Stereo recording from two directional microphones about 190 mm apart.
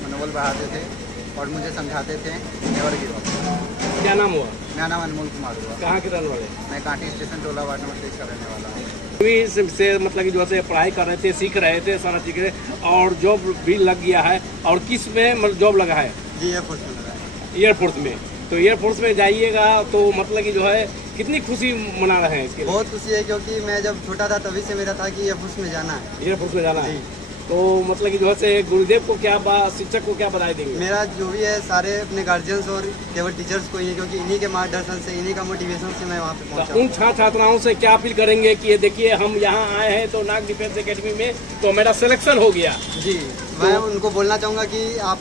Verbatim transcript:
मनोबल बढ़ाते थे और मुझे समझाते थे नेवर गिव अप। क्या नाम हुआ? मेरा नाम अनमोल कुमार हुआ। कहाँ के रहने वाले? मैं कांटी स्टेशन टोला वार्ड नंबर तेईस का रहने वाला हूँ। से मतलब कि जो है पढ़ाई कर रहे थे, सीख रहे थे सारा चीज़ें, और जॉब भी लग गया है। और किस में जॉब लगा है? जी एयरफोर्स में लगा है। एयरफोर्स में, तो एयरफोर्स में जाइएगा तो मतलब कि जो है कितनी खुशी मना रहे हैं इसके? बहुत खुशी है, क्योंकि मैं जब छोटा था तभी से मेरा था कि एयरफोर्स में जाना है। एयरफोर्स में जाना है, तो मतलब कि जो है गुरुदेव को क्या बात, शिक्षक को क्या बधाई देंगे? मेरा जो भी है सारे अपने गार्जियंस और केवल टीचर्स को ही है, क्योंकि इन्हीं के मार्गदर्शन से, इन्हीं का मोटिवेशन से मैं वहाँ पे पहुँचा। उन छात्र छात्राओं से क्या अपील करेंगे कि ये देखिए हम यहाँ आए हैं तो नाग डिफेंस एकेडमी में, तो मेरा सिलेक्शन हो गया? जी, मैं उनको बोलना चाहूँगा कि आप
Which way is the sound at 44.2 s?
Centre (ahead or behind).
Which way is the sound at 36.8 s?
50° right (ahead or behind).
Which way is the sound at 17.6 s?
45° right (ahead or behind).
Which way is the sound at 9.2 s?
55° right (ahead or behind).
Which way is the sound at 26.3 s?
50° right (ahead or behind).